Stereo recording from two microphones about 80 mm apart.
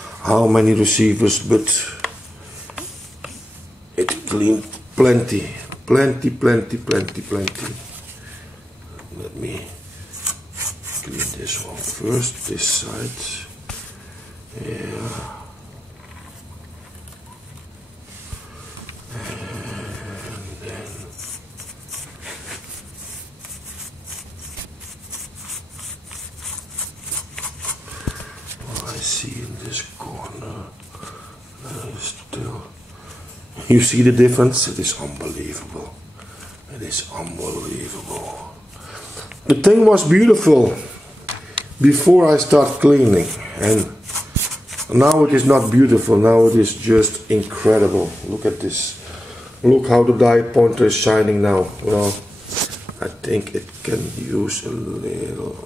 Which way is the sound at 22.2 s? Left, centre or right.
Centre.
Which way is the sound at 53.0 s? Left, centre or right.
Centre.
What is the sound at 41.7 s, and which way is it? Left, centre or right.
Speech, centre.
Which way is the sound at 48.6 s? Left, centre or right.
Left.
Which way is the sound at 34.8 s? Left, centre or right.
Right.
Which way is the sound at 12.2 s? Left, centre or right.
Centre.